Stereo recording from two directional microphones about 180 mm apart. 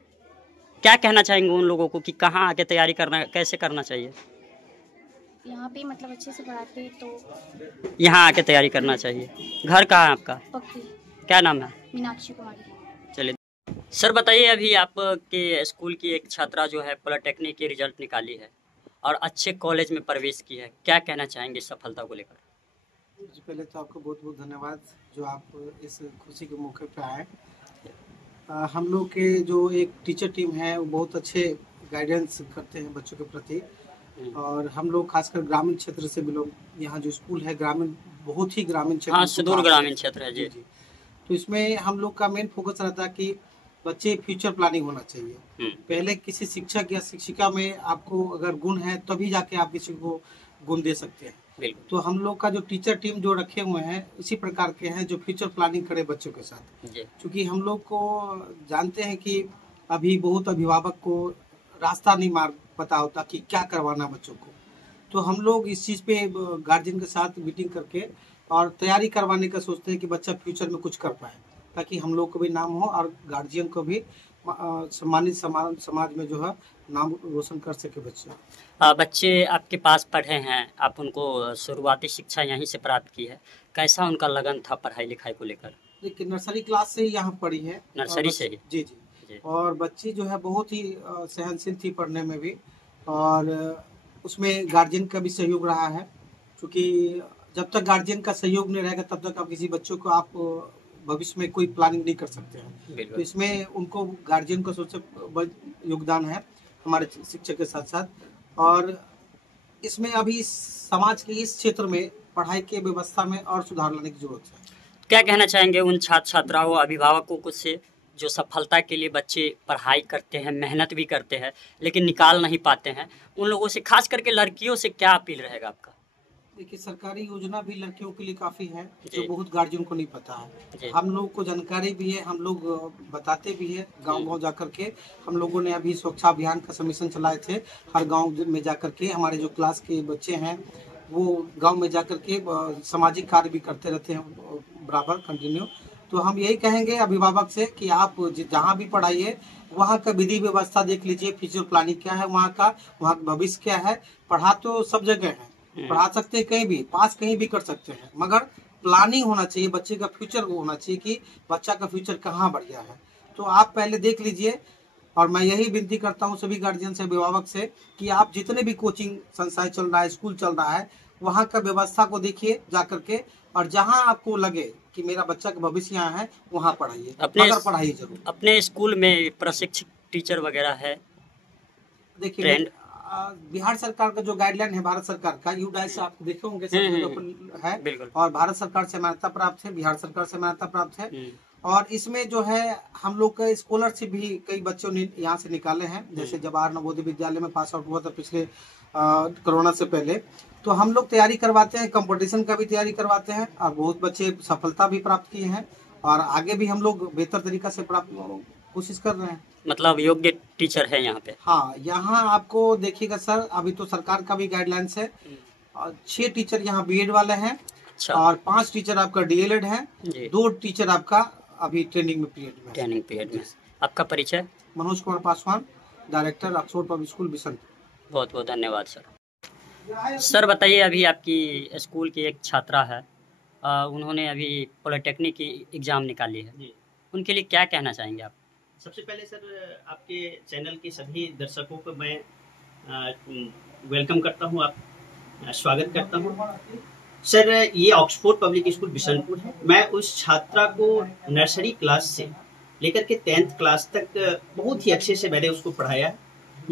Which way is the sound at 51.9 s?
10° right (ahead or behind).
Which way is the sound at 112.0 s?
30° right (ahead or behind).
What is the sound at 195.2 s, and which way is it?
Speech, 25° right (ahead or behind).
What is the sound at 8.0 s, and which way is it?
Speech, 5° right (ahead or behind).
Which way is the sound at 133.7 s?
5° right (ahead or behind).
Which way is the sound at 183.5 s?
30° right (ahead or behind).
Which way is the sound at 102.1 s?
30° right (ahead or behind).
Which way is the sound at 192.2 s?
10° right (ahead or behind).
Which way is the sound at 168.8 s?
15° right (ahead or behind).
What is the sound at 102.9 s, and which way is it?
A man's voice, centre (ahead or behind).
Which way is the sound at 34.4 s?
10° right (ahead or behind).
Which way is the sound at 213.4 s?
25° right (ahead or behind).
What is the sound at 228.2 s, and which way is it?
Speech, centre (ahead or behind).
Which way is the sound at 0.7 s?
5° right (ahead or behind).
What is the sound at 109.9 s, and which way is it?
Speech, 30° right (ahead or behind).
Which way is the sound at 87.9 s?
5° left (ahead or behind).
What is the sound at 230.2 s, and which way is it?
Speech, centre (ahead or behind).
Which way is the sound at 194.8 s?
10° right (ahead or behind).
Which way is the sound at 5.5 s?
5° right (ahead or behind).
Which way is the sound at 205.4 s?
5° right (ahead or behind).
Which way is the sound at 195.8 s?
5° right (ahead or behind).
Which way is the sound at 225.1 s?
10° right (ahead or behind).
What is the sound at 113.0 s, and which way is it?
Speech, 10° right (ahead or behind).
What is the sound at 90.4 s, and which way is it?
A man's voice, 10° right (ahead or behind).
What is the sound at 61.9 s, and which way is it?
Speech, 10° right (ahead or behind).